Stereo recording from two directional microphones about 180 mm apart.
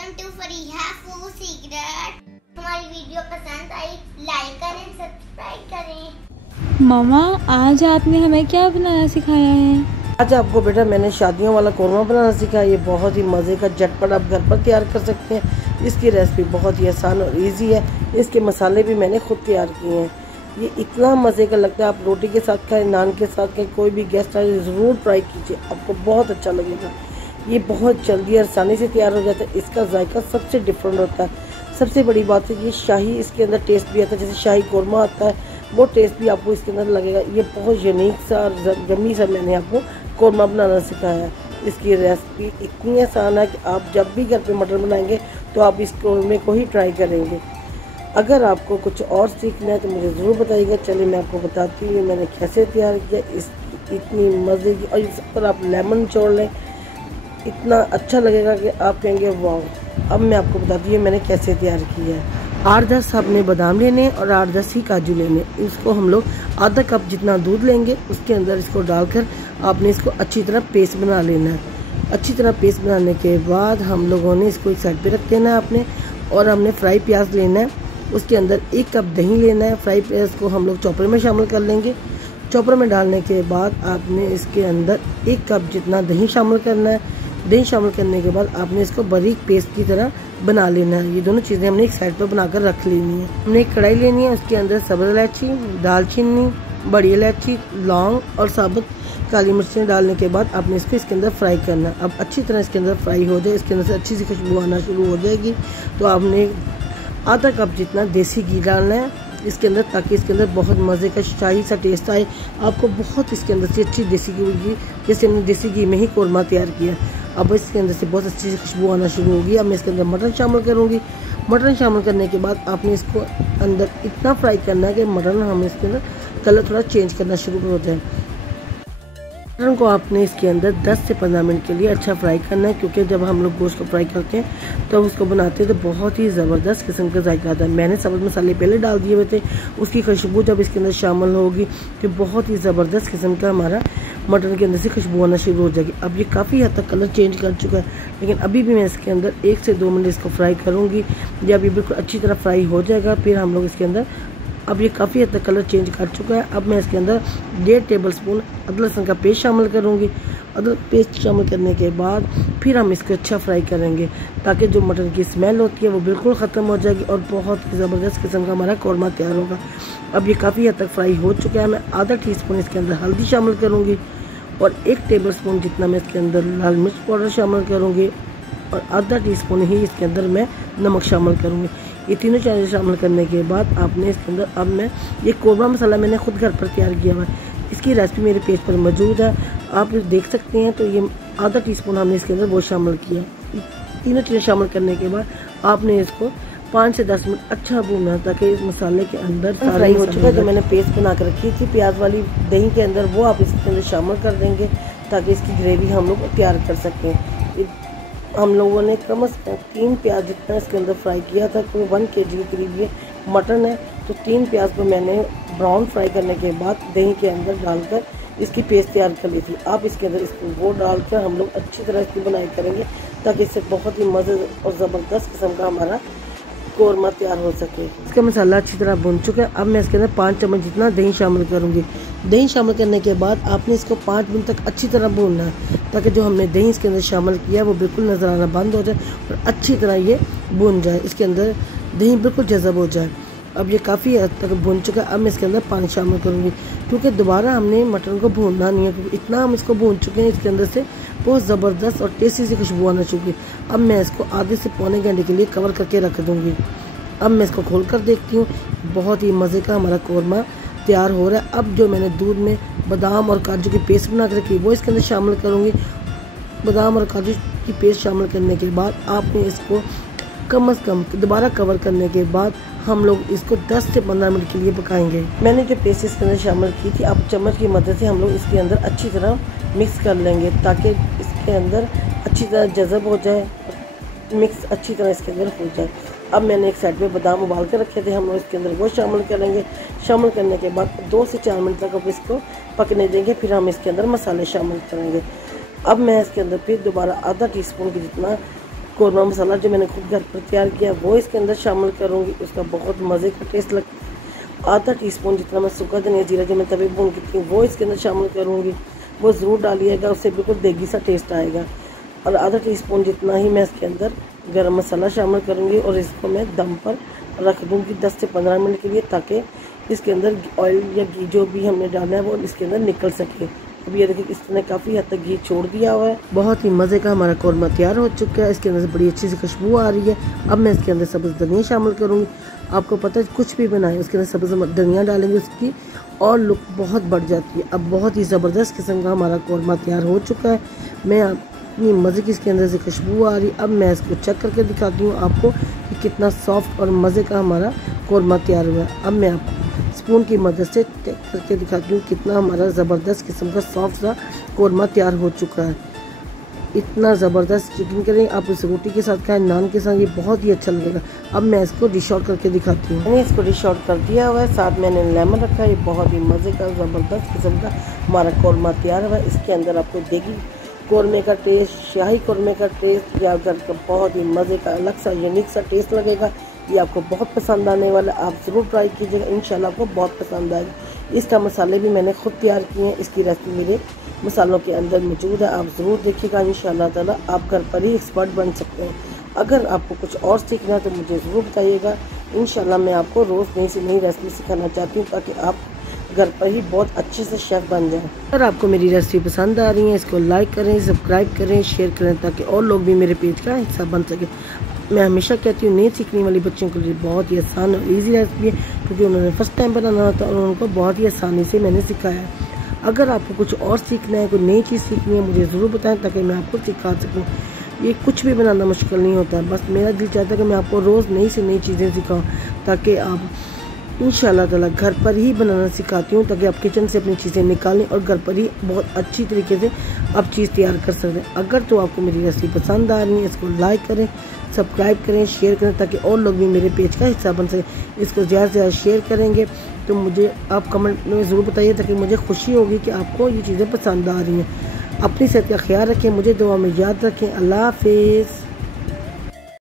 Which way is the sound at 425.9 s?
10° right (ahead or behind).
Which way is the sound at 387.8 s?
15° right (ahead or behind).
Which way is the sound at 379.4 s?
15° right (ahead or behind).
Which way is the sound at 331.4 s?
20° right (ahead or behind).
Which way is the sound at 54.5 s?
10° right (ahead or behind).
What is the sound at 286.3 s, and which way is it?
Speech, 15° right (ahead or behind).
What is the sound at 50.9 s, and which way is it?
Speech, 15° right (ahead or behind).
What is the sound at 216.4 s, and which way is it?
Speech, 15° right (ahead or behind).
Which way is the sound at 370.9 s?
15° right (ahead or behind).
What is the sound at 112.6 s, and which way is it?
Speech, 25° right (ahead or behind).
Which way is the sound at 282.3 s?
10° right (ahead or behind).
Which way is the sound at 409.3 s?
10° right (ahead or behind).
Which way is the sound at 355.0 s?
20° right (ahead or behind).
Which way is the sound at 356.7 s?
15° right (ahead or behind).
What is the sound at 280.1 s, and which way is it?
Speech, 10° right (ahead or behind).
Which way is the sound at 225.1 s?
15° right (ahead or behind).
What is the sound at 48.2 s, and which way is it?
Speech, 10° right (ahead or behind).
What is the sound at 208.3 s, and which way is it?
Speech, 15° right (ahead or behind).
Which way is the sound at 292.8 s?
15° right (ahead or behind).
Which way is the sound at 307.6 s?
10° right (ahead or behind).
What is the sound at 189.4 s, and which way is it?
Speech, 10° right (ahead or behind).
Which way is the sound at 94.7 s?
10° right (ahead or behind).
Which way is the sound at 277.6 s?
15° right (ahead or behind).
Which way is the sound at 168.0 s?
10° right (ahead or behind).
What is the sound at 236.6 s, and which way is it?
Speech, 15° right (ahead or behind).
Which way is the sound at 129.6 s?
10° right (ahead or behind).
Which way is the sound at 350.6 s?
15° right (ahead or behind).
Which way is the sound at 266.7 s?
15° right (ahead or behind).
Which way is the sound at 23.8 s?
15° right (ahead or behind).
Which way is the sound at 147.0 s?
30° right (ahead or behind).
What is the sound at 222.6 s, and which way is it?
Speech, 10° right (ahead or behind).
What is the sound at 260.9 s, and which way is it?
Speech, 15° right (ahead or behind).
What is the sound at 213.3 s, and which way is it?
Speech, 15° right (ahead or behind).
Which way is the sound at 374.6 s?
15° right (ahead or behind).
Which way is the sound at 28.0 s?
10° right (ahead or behind).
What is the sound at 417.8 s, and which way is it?
Speech, 10° right (ahead or behind).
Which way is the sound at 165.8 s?
10° right (ahead or behind).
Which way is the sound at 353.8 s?
15° right (ahead or behind).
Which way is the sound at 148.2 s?
10° right (ahead or behind).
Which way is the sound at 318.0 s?
15° right (ahead or behind).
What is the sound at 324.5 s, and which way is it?
Speech, 15° right (ahead or behind).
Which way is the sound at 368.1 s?
15° right (ahead or behind).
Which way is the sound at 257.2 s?
15° right (ahead or behind).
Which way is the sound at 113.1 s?
15° right (ahead or behind).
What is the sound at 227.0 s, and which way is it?
Speech, 15° right (ahead or behind).